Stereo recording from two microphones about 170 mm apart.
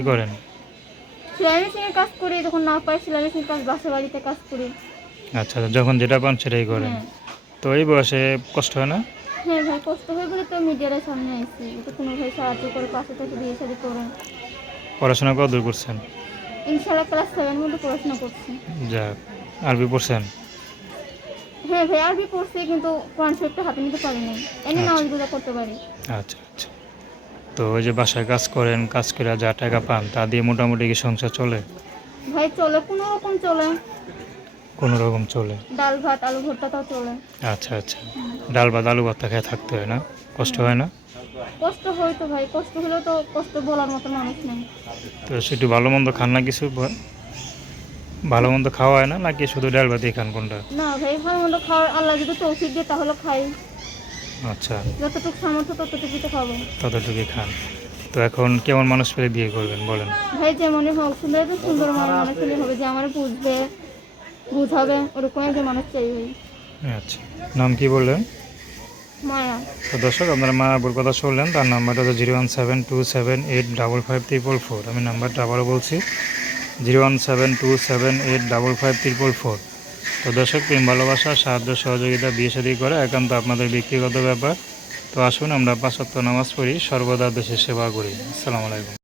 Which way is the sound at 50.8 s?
25° left (ahead or behind).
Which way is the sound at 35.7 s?
30° left (ahead or behind).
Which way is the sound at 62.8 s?
30° left (ahead or behind).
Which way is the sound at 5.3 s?
Centre (ahead or behind).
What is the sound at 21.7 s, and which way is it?
A woman's voice, 25° left (ahead or behind).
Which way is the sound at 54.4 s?
10° left (ahead or behind).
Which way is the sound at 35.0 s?
15° right (ahead or behind).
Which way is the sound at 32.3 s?
25° left (ahead or behind).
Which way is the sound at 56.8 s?
Centre (ahead or behind).